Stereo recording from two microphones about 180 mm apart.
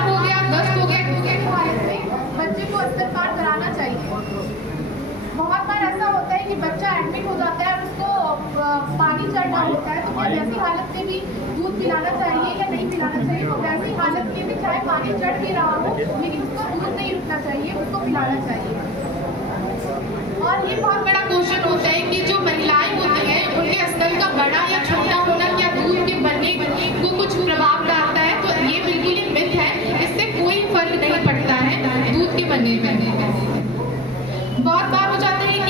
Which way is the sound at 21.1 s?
30° right (ahead or behind).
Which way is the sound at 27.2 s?
35° right (ahead or behind).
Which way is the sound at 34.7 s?
30° right (ahead or behind).